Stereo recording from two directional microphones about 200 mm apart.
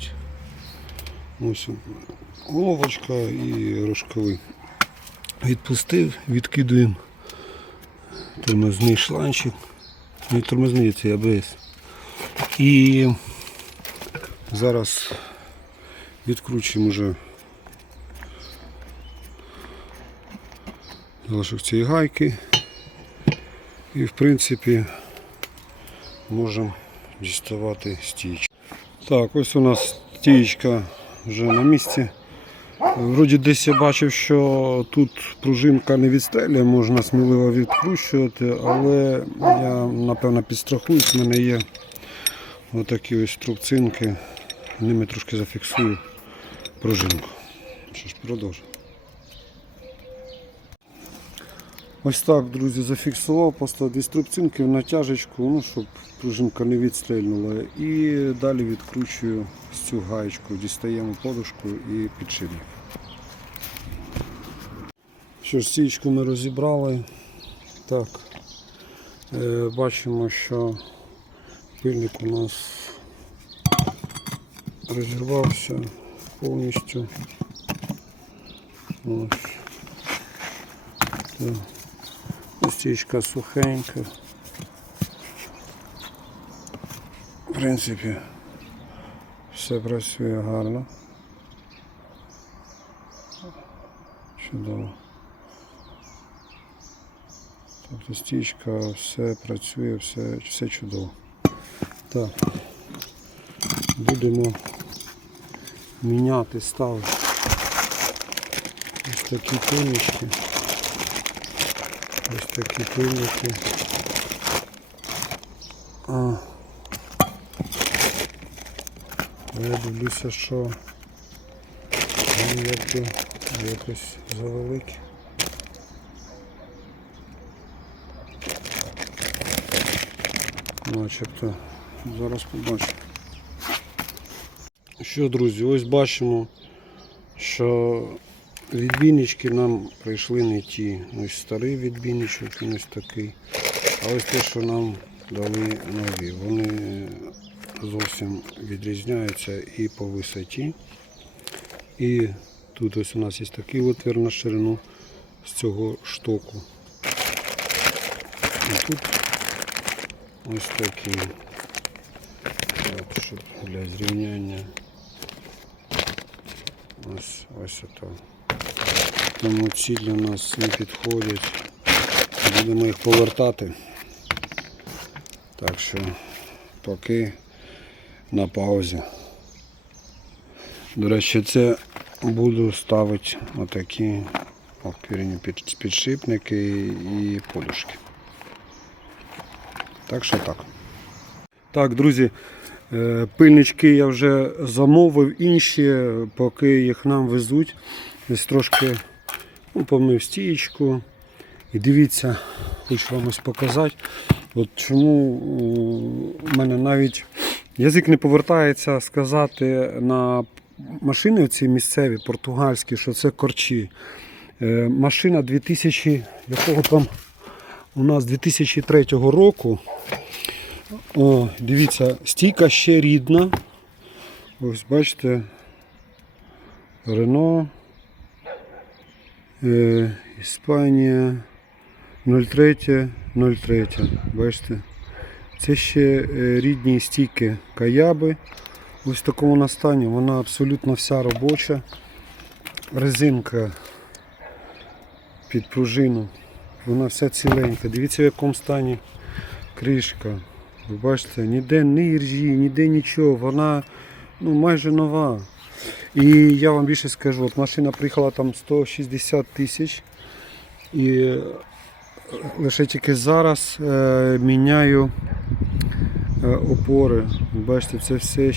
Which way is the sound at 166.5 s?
20° left (ahead or behind).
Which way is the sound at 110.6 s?
20° right (ahead or behind).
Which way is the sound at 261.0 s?
25° right (ahead or behind).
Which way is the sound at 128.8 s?
80° right.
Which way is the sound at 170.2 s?
30° right (ahead or behind).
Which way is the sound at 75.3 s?
30° right (ahead or behind).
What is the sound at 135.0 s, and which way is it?
Speech, centre (ahead or behind).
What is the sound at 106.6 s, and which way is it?
Crumpling, 10° right (ahead or behind).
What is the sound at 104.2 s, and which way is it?
Speech, 30° right (ahead or behind).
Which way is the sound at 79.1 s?
15° right (ahead or behind).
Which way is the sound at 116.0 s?
15° right (ahead or behind).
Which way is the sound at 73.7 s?
30° right (ahead or behind).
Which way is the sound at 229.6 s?
15° right (ahead or behind).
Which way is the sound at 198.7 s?
20° right (ahead or behind).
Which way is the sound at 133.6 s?
20° left (ahead or behind).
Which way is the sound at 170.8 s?
5° right (ahead or behind).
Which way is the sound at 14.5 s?
15° left (ahead or behind).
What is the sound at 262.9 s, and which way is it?
Speech, 15° right (ahead or behind).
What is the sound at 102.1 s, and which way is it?
Speech, 20° right (ahead or behind).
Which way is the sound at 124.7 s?
15° right (ahead or behind).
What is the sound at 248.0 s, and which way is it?
Speech, 5° right (ahead or behind).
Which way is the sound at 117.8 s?
35° right (ahead or behind).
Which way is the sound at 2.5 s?
5° right (ahead or behind).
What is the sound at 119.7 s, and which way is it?
Speech, 15° right (ahead or behind).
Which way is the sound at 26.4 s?
Centre (ahead or behind).